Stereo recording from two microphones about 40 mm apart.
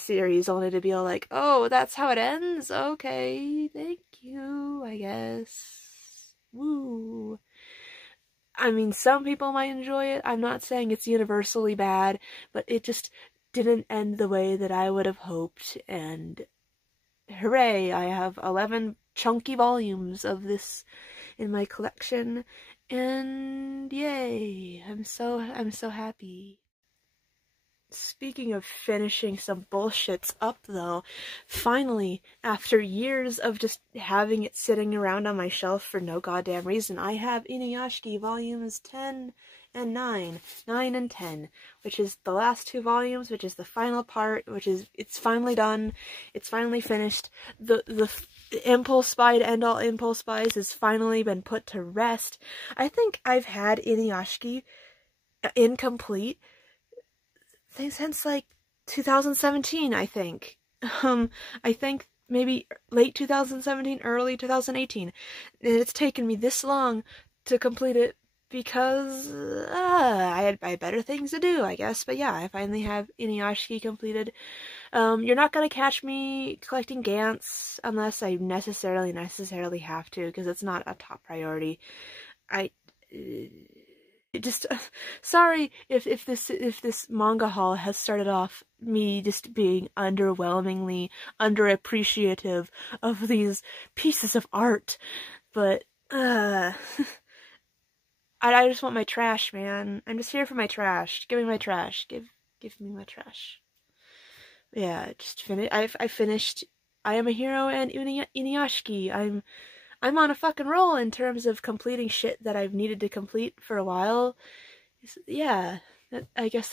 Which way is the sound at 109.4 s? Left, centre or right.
Left.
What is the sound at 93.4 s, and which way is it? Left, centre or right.
Speech, left.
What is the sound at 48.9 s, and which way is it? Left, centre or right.
Speech, left.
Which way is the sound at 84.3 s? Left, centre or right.
Left.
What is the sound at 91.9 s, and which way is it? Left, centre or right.
Speech, left.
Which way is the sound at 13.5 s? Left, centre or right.
Left.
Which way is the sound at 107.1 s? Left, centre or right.
Left.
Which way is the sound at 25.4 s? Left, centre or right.
Left.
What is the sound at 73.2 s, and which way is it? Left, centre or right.
A woman's voice, left.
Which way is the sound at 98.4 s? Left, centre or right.
Left.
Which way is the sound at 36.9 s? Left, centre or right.
Right.